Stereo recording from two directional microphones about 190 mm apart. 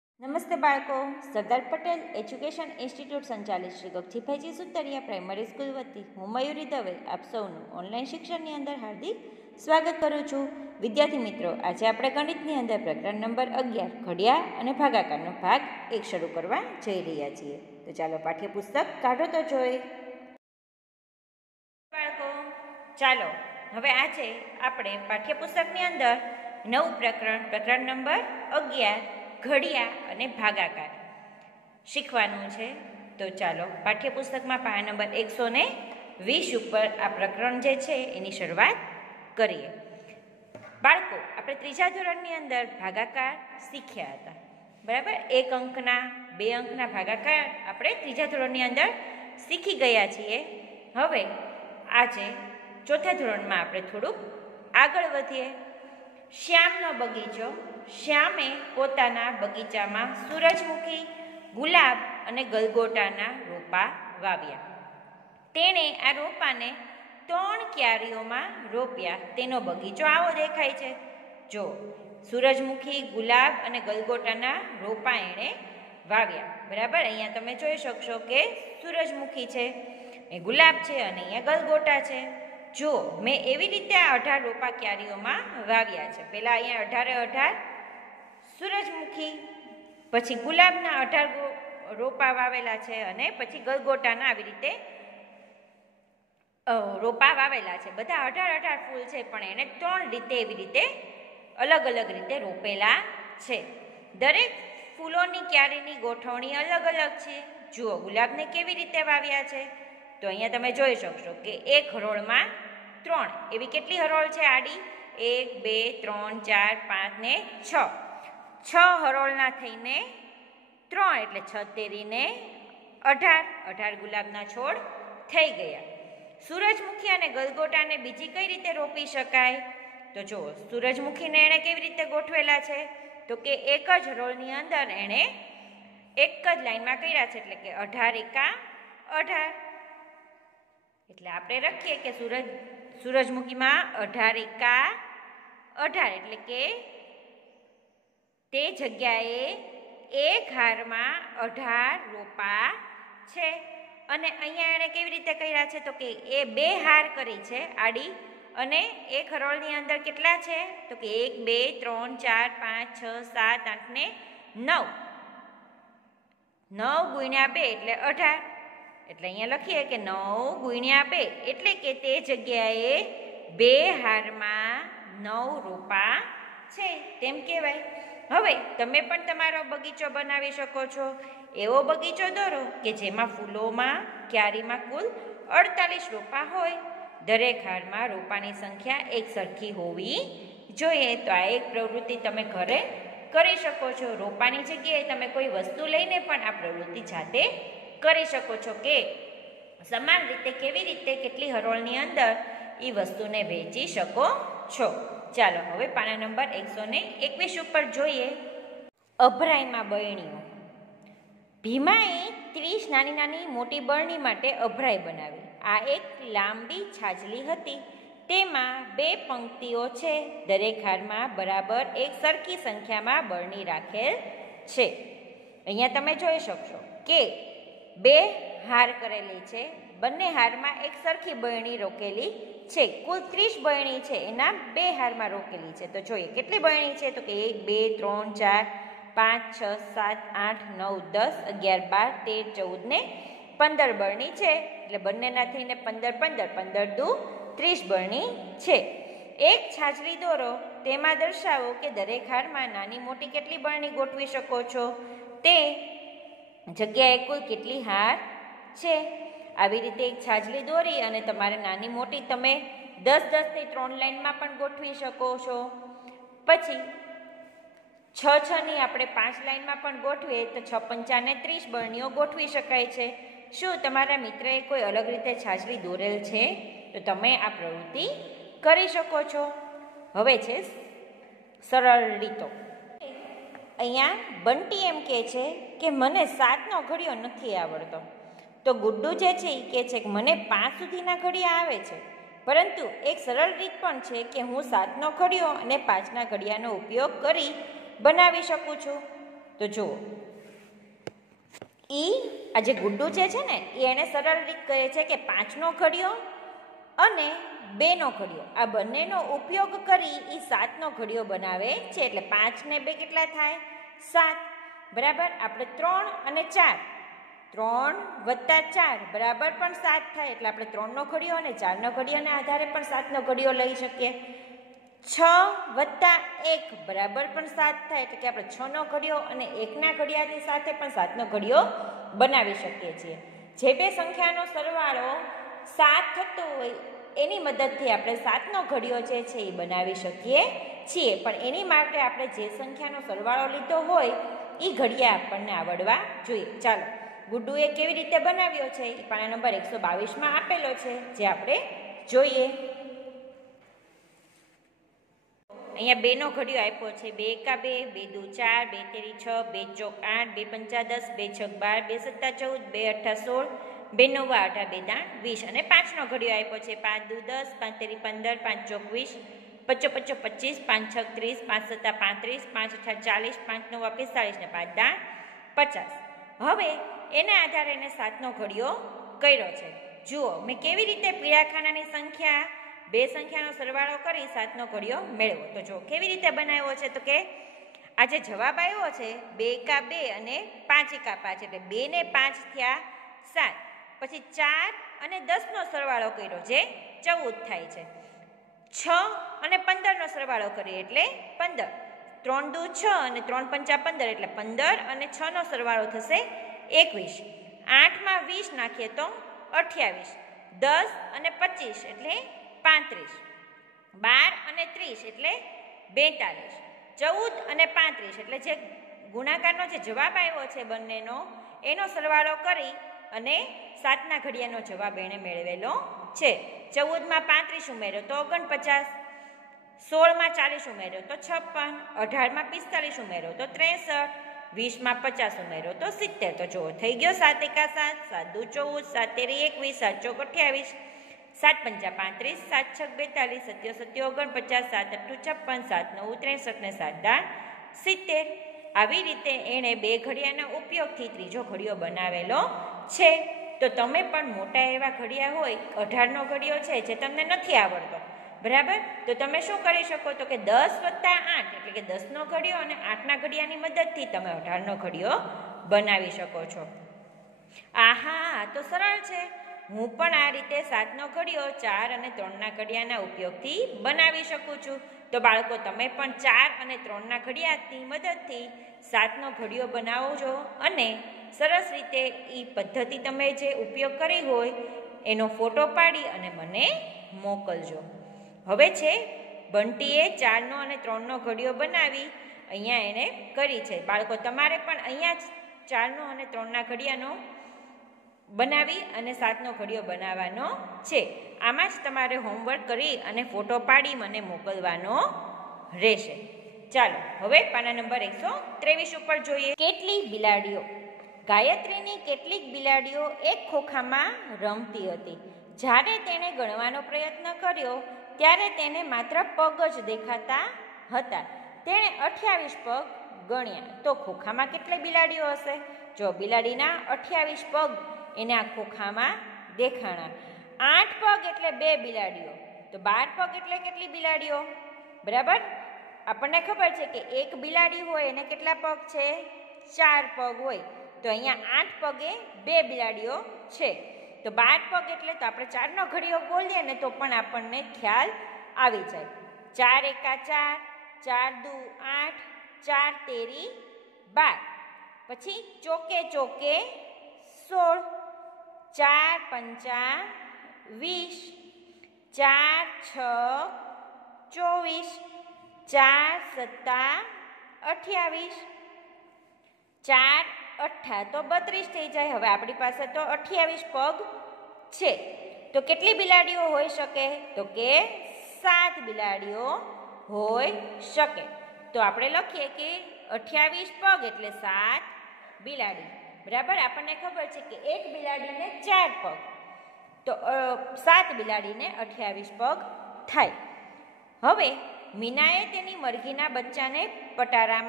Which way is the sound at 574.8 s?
20° left (ahead or behind).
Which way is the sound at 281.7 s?
20° left (ahead or behind).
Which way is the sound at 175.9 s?
5° right (ahead or behind).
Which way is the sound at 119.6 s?
5° left (ahead or behind).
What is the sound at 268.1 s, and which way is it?
A woman's voice, 20° left (ahead or behind).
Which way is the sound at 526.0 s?
25° left (ahead or behind).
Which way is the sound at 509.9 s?
25° left (ahead or behind).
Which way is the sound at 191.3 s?
5° right (ahead or behind).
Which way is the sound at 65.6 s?
Centre (ahead or behind).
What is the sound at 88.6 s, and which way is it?
A woman's voice, 5° right (ahead or behind).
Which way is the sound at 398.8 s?
Centre (ahead or behind).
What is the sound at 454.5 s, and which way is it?
A woman's voice, 10° right (ahead or behind).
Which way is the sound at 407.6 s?
5° right (ahead or behind).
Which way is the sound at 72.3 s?
5° right (ahead or behind).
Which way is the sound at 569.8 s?
25° left (ahead or behind).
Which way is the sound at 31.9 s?
Centre (ahead or behind).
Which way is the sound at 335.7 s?
25° left (ahead or behind).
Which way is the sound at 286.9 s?
20° left (ahead or behind).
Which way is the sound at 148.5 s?
5° right (ahead or behind).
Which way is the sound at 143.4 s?
5° right (ahead or behind).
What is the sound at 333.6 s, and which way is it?
A woman's voice, 25° left (ahead or behind).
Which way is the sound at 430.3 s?
5° right (ahead or behind).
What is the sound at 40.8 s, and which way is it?
A woman's voice, 5° right (ahead or behind).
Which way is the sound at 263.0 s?
20° left (ahead or behind).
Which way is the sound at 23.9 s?
5° left (ahead or behind).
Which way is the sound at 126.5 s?
5° right (ahead or behind).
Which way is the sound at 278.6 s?
20° left (ahead or behind).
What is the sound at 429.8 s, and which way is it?
A woman's voice, 5° right (ahead or behind).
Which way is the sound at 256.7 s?
20° left (ahead or behind).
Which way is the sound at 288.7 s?
20° left (ahead or behind).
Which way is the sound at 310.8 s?
25° left (ahead or behind).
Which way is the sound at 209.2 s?
25° left (ahead or behind).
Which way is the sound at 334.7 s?
25° left (ahead or behind).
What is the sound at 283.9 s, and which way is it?
A woman's voice, 20° left (ahead or behind).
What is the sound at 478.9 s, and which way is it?
A woman's voice, 5° right (ahead or behind).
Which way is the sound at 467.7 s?
5° right (ahead or behind).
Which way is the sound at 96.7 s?
5° right (ahead or behind).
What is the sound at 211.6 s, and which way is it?
A woman's voice, 25° left (ahead or behind).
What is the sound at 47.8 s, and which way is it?
A woman's voice, 5° right (ahead or behind).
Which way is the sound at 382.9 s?
10° right (ahead or behind).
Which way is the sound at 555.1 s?
20° left (ahead or behind).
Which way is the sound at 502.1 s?
10° right (ahead or behind).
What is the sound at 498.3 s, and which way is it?
A woman's voice, 10° right (ahead or behind).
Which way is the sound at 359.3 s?
10° right (ahead or behind).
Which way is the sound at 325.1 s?
20° left (ahead or behind).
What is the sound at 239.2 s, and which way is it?
A woman's voice, 20° left (ahead or behind).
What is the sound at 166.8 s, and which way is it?
A woman's voice, centre (ahead or behind).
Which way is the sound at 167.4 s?
Centre (ahead or behind).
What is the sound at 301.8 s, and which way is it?
A woman's voice, 25° left (ahead or behind).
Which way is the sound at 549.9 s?
20° left (ahead or behind).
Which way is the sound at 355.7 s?
10° right (ahead or behind).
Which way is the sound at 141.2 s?
10° right (ahead or behind).